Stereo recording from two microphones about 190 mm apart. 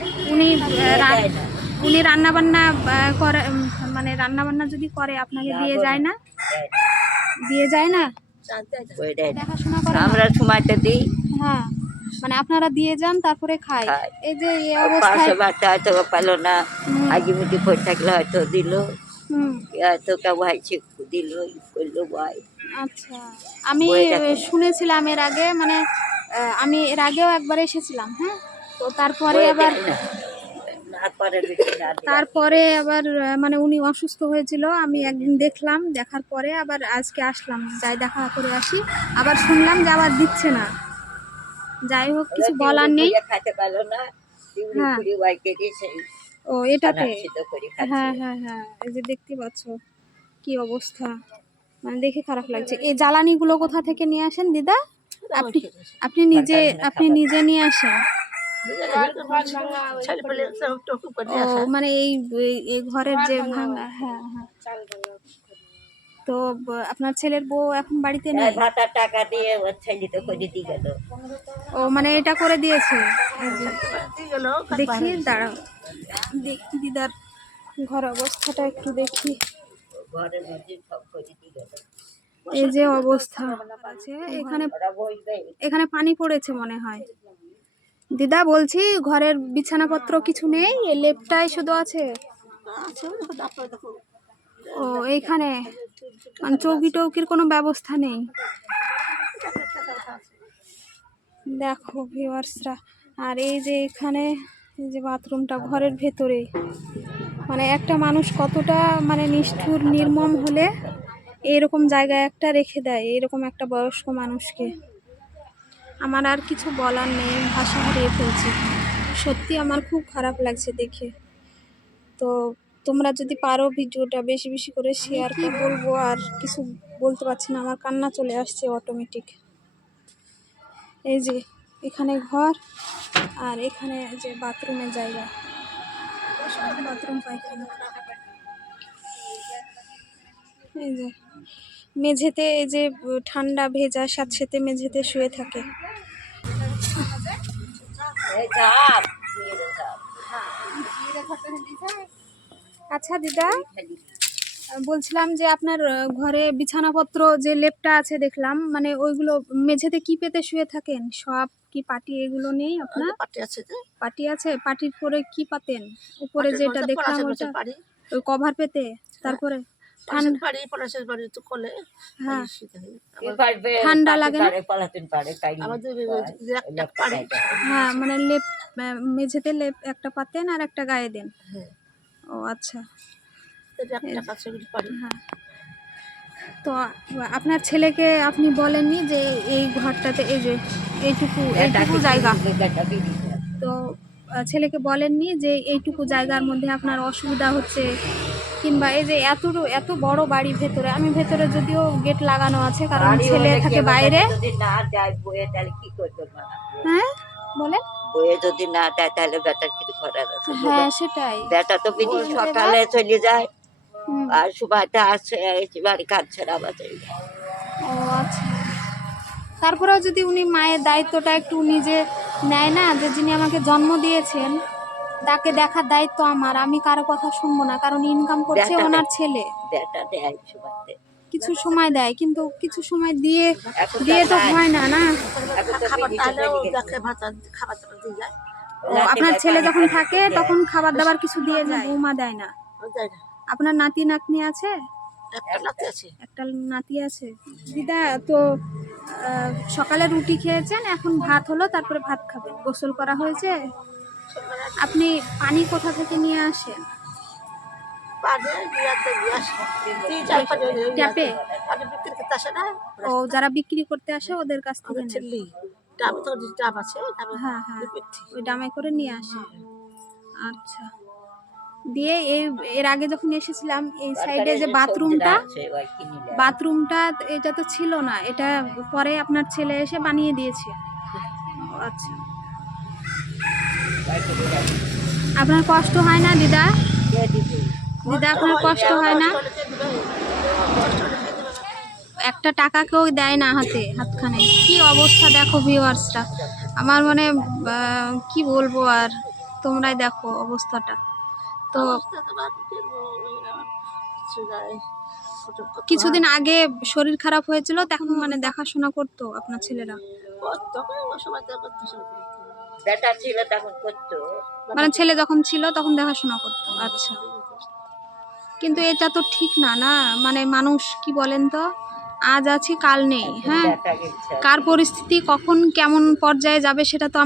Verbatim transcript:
উনি উনি রান্নাবান্না করে, মানে রান্নাবান্না যদি করে আপনাকে দিয়ে যায় না? দিয়ে যায় না, দেখাশোনা করে আমরা সময়তে দিই। হ্যাঁ, মানে আপনারা দিয়ে যান তারপরে খাই। এই যে এই অবস্থায় বাচ্চা হয়তো পেলো না, আগে মিটি পড়ে থাকলে হয়তো দিল, হয়তো কেউ ভাইছে দিল করলো ভাই। আচ্ছা, আমি শুনেছিলাম এর আগে, মানে আমি এর আগেও একবার এসেছিলাম। হ্যাঁ, তো তারপরে আবার তারপরে আবার মানে উনি অসুস্থ হয়েছিল, আমি একদিন দেখলাম, দেখার পরে আবার আজকে আসলাম, যাই দেখা করে আসি। আবার শুনলাম যে আবার দিচ্ছে না। যাই হোক, কিছু বলার নেই। হ্যাঁ, ও এটাতে, হ্যাঁ হ্যাঁ হ্যাঁ, এই যে দেখতে পাচ্ছ কি অবস্থা, মানে দেখে খারাপ লাগছে। এই জ্বালানিগুলো কোথা থেকে নিয়ে আসেন দিদা? আপনি আপনি নিজে আপনি নিজে নিয়ে আসেন? ও মানে এই এই ঘরের যে ভাঙা। হ্যাঁ হ্যাঁ, তো আপনার ছেলের বউ এখন বাড়িতে নেই? ভাতার টাকা দিয়ে ছেলেটা করে দিয়ে গেল। ও মানে এটা করে দিয়েছে। দেখি, দাঁড়াও দেখি দিদার ঘর অবস্থাটা একটু দেখি। এই যে অবস্থা আছে, এখানে এখানে পানি পড়েছে মনে হয়। দিদা বলছি, ঘরের বিছানাপত্র কিছু নেই, এই লেপটাই শুধু আছে। ও এইখানে মানে চৌকি টৌকির কোনো ব্যবস্থা নেই। দেখো ভিউয়ার্সরা, আর এই যে এখানে এই যে বাথরুমটা ঘরের ভেতরে, মানে একটা মানুষ কতটা মানে নিষ্ঠুর নির্মম হলে এইরকম জায়গায় একটা রেখে দেয় এইরকম একটা বয়স্ক মানুষকে। আমার আর কিছু বলার নেই, ভাষা হারিয়ে ফেলছি। সত্যি আমার খুব খারাপ লাগছে দেখে। তো তোমরা যদি পারো ভিডিওটা বেশি বেশি করে শেয়ার করে বলবো। আর কিছু বলতে পারছি না, আমার কান্না চলে আসছে অটোমেটিক। এই যে এখানে ঘর, আর এখানে যে বাথরুমের জায়গা, বাথরুম পায়খানা। এই যে মেঝেতে, এই যে ঠান্ডা ভেজা স্যাঁতসেঁতে মেঝেতে শুয়ে থাকে। আচ্ছা দিদা, বলছিলাম যে আপনার ঘরে বিছানাপত্র যে লেপটা আছে দেখলাম, মানে ওইগুলো মেঝেতে কি পেতে শুয়ে থাকেন? সব কি পাটি এগুলো নেই আপনার? পাটি আছে, পাটি আছে। পাটির পরে কি পাতেন? উপরে যেটা দেখলাম ওটা ওই কভার পেতে, তারপরে ঠান্ডা লাগে না? হ্যাঁ, মানে লেপ মেঝেতে লেপ একটা পাতেন আর একটা গায়ে দেন। ও আচ্ছা, হ্যাঁ, তো আপনার ছেলেকে আপনি বলেননি যে এই ঘরটাতে এই যে এইটুকু এইটুকু জায়গা, তো ছেলেকে বলেননি যে এইটুকু জায়গার মধ্যে আপনার অসুবিধা হচ্ছে, কিংবা এই যে এত এত বড় বাড়ি ভেতরে, আমি ভেতরে যদিও গেট লাগানো আছে কারণ ছেলে থাকে বাইরে, হ্যাঁ বলেন বইয়ে যদি না দেয় তাহলে বেটার কিছু করার আছে? হ্যাঁ সেটাই, বেটা তো বিদিন সকালে চলে যায় আর সুবাইতে আসে বাড়ি কাজ ছেড়ে আবার চলে যায়। ও আচ্ছা, তারপরেও যদি উনি মায়ের দায়িত্বটা একটু নিজে নেয় না, যে যিনি আমাকে জন্ম দিয়েছেন তাকে দেখার দায়িত্ব আমার, আমি কারো কথা শুনবো না, কারণ ইনকাম করছে ওনার ছেলে। বেটা দেয় সুবাইতে কিছু সময় দেয়, কিন্তু কিছু সময় দিয়ে দিয়ে তো হয় না না। আপনার ছেলে যখন থাকে তখন খাবার দাবার কিছু দিয়ে যায়, বৌমা দেয় না? আপনার নাতি নাতনি আছে? একটা নাতি আছে। দিদা তো সকালে রুটি খেয়েছেন, এখন ভাত হলো, তারপরে ভাত খাবেন। গোসল করা হয়েছে? আপনি পানি কোথা থেকে নিয়ে আসেন? ট্যাপে? ও যারা বিক্রি করতে আসে ওদের কাছ থেকে? হ্যাঁ হ্যাঁ, ওই ডামে করে নিয়ে আসে। আচ্ছা, দিয়ে এর আগে যখন এসেছিলাম এই সাইডে যে বাথরুমটা বাথরুমটা এটা তো ছিল না, এটা পরে আপনার ছেলে এসে বানিয়ে দিয়েছে? আচ্ছা, আপনার কষ্ট হয় না দিদা? দিদা আপনার কষ্ট হয় না? একটা টাকা কেউ দেয় না হাতে হাতখানে, কি অবস্থা দেখো ভিউয়ার্সটা, আমার মানে কি বলবো আর, তোমরাই দেখো অবস্থাটা। তো কিছুদিন আগে শরীর খারাপ হয়েছিল, তখন মানে দেখাশোনা করতো আপনার ছেলেরা? মানে ছেলে যখন ছিল তখন দেখাশোনা করতো? আচ্ছা, কিন্তু এটা তো ঠিক না না, মানে মানুষ কি বলেন তো, আজ আছি কাল নেই। হ্যাঁ, কার পরিস্থিতি কখন কেমন পর্যায়ে যাবে সেটা তো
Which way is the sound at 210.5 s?
10° left (ahead or behind).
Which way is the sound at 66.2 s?
10° right (ahead or behind).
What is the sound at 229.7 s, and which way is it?
Speech, 15° right (ahead or behind).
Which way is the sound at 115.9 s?
5° right (ahead or behind).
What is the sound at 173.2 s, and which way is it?
Speech, 20° right (ahead or behind).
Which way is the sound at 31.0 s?
60° right (ahead or behind).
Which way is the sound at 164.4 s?
5° left (ahead or behind).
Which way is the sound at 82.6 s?
15° right (ahead or behind).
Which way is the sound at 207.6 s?
10° left (ahead or behind).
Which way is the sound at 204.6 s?
15° left (ahead or behind).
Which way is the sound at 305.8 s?
10° left (ahead or behind).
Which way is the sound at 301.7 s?
5° left (ahead or behind).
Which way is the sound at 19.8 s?
5° right (ahead or behind).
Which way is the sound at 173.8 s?
Centre (ahead or behind).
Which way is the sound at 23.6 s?
10° left (ahead or behind).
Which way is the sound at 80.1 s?
35° right (ahead or behind).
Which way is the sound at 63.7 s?
10° left (ahead or behind).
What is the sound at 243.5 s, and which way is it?
A woman's voice, 15° right (ahead or behind).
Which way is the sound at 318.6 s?
10° left (ahead or behind).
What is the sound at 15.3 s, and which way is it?
Speech, 5° right (ahead or behind).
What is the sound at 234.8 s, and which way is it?
Speech, 65° right (ahead or behind).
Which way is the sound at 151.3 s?
25° right (ahead or behind).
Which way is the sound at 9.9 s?
5° right (ahead or behind).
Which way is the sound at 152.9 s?
15° right (ahead or behind).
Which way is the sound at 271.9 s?
10° right (ahead or behind).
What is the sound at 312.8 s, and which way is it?
Speech, 20° right (ahead or behind).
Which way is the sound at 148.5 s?
35° left (ahead or behind).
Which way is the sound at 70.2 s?
25° right (ahead or behind).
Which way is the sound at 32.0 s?
15° right (ahead or behind).